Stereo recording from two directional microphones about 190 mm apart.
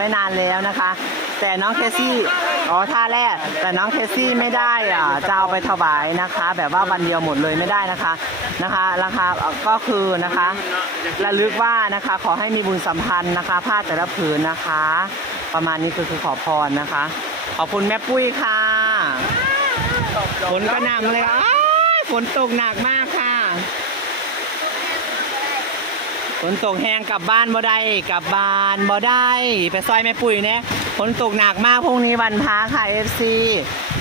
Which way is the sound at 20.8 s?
40° right (ahead or behind).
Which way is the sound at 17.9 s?
15° right (ahead or behind).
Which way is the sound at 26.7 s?
30° right (ahead or behind).